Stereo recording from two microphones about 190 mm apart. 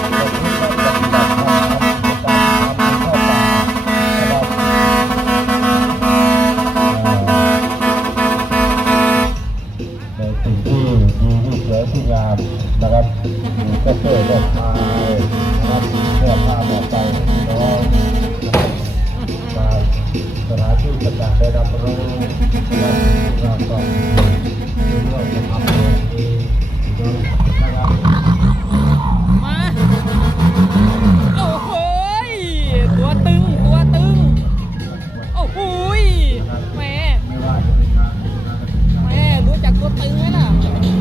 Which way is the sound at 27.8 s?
25° right (ahead or behind).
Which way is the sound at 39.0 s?
15° right (ahead or behind).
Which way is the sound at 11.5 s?
40° right (ahead or behind).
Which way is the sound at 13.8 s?
30° right (ahead or behind).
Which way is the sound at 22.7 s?
45° right (ahead or behind).